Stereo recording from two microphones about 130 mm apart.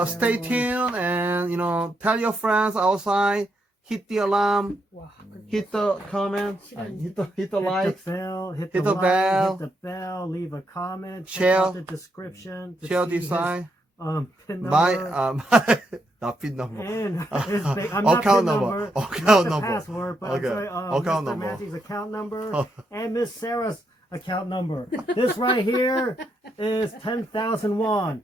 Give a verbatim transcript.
Stay tuned and you know tell your friends outside. Hit the alarm. Hit the comment. Uh, hit the hit the hit like. The bell, hit, hit the, the like, bell. Hit the bell. Leave a comment. Check out the description. Share design. Um, pin number. My um, not pin number. And uh, I'm not account number. number. Account number. Password. But okay. I'm sorry, um, account Mister number. Matthew's account number oh. and Miss Sarah's account number. This right here is ten thousand won.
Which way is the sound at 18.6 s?
20° left (ahead or behind).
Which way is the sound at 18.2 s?
5° right (ahead or behind).